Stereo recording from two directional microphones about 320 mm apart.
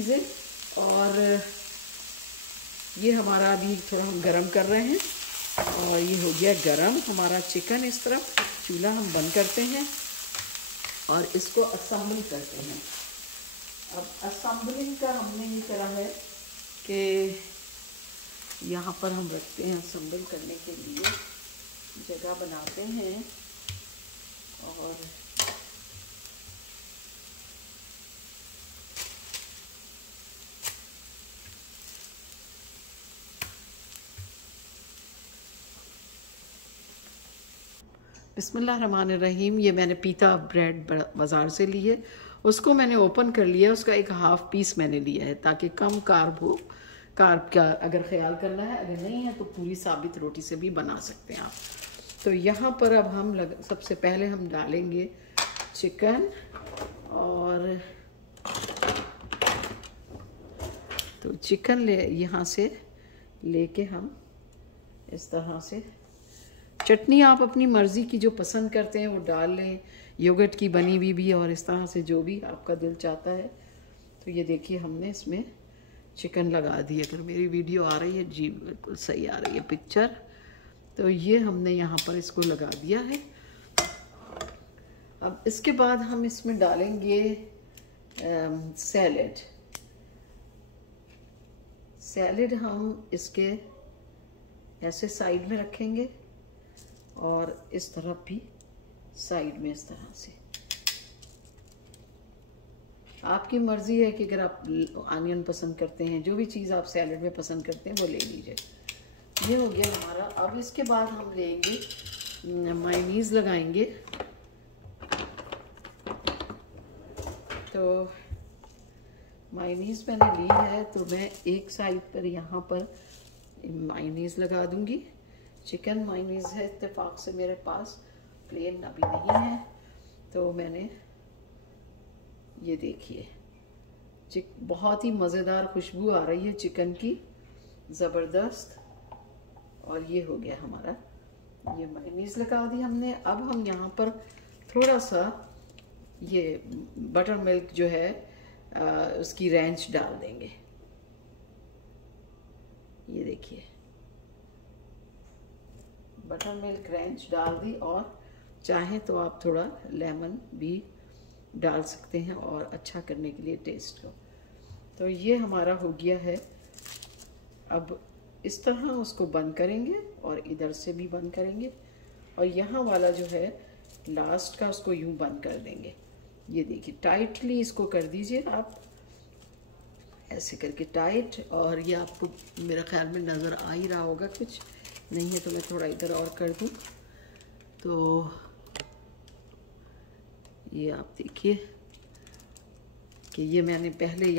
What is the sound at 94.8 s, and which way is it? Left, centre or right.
A woman's voice, left.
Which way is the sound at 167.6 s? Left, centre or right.
Left.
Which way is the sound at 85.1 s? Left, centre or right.
Left.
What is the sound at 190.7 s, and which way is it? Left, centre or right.
Speech, left.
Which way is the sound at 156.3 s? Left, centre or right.
Left.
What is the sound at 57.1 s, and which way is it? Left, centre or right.
Speech, left.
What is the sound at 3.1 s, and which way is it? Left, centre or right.
Frying, left.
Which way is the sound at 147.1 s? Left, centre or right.
Left.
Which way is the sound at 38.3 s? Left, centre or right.
Centre.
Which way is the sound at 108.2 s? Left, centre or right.
Left.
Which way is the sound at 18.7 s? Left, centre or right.
Centre.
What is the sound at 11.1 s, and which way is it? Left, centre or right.
Frying, left.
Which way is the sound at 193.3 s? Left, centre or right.
Left.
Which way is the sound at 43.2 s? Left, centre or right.
Left.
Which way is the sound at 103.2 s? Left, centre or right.
Left.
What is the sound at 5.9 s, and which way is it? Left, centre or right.
Frying, left.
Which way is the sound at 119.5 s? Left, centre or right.
Left.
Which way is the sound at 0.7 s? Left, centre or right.
Left.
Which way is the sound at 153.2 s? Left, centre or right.
Left.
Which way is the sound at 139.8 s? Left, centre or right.
Left.